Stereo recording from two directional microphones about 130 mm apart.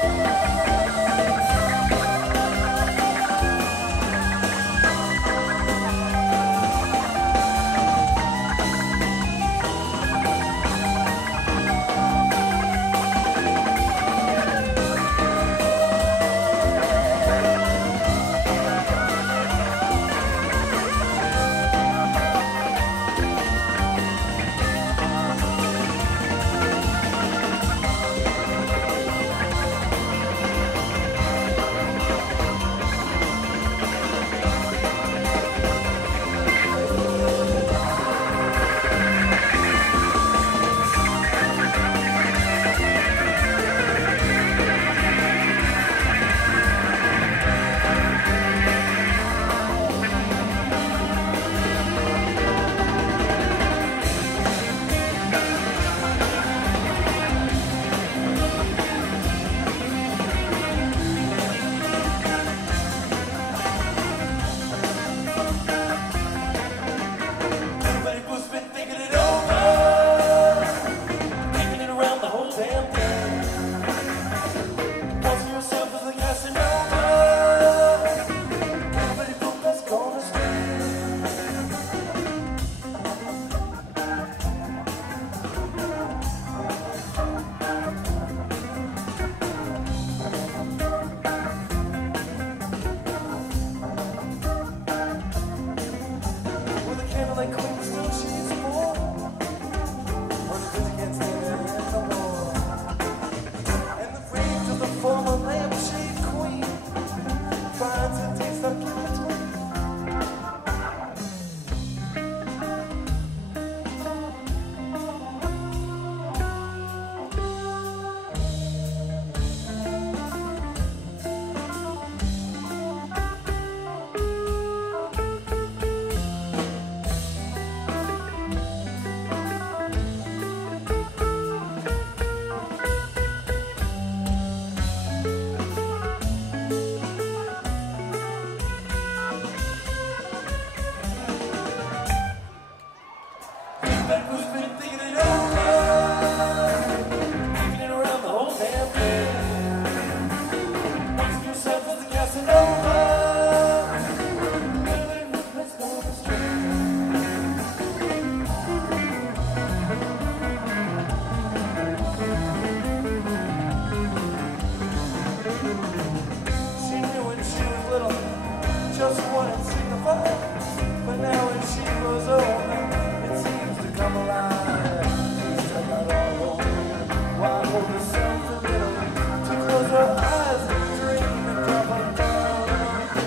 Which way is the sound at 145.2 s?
20° right (ahead or behind).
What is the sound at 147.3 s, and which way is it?
Music, 20° right (ahead or behind).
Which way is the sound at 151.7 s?
15° right (ahead or behind).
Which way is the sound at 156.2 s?
15° right (ahead or behind).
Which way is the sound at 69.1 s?
20° right (ahead or behind).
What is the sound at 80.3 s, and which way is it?
Music, 20° right (ahead or behind).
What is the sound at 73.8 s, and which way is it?
Music, 20° right (ahead or behind).